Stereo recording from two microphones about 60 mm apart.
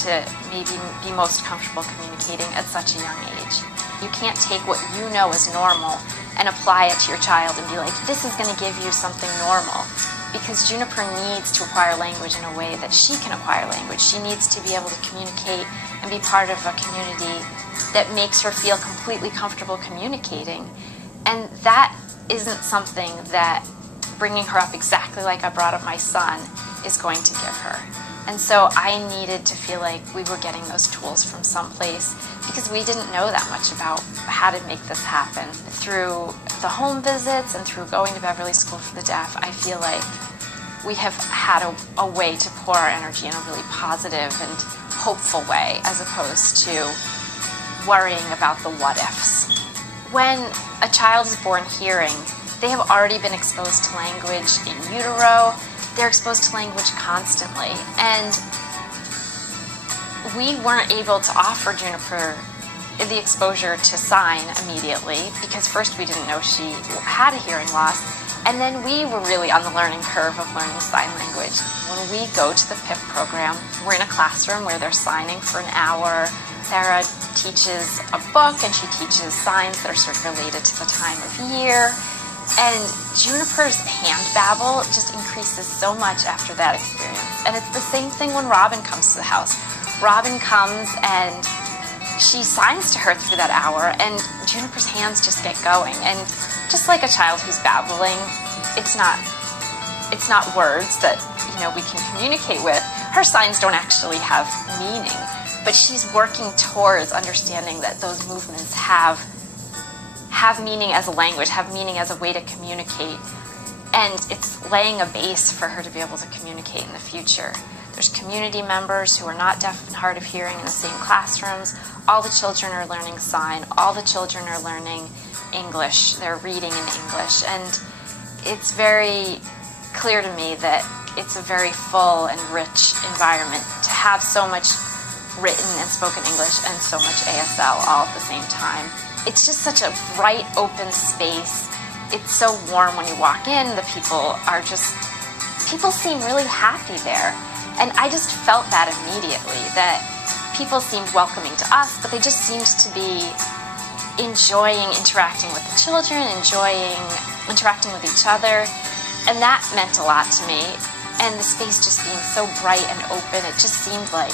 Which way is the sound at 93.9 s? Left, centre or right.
Left.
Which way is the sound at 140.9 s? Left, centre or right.
Left.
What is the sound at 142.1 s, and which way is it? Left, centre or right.
Speech, left.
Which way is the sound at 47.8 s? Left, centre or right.
Left.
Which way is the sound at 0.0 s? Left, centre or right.
Left.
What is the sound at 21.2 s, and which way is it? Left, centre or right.
A woman's voice, left.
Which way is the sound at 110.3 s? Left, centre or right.
Left.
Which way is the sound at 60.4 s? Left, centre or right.
Left.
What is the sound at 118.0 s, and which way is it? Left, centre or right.
A woman's voice, left.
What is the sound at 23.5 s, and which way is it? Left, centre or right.
A woman's voice, left.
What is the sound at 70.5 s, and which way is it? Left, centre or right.
Speech, left.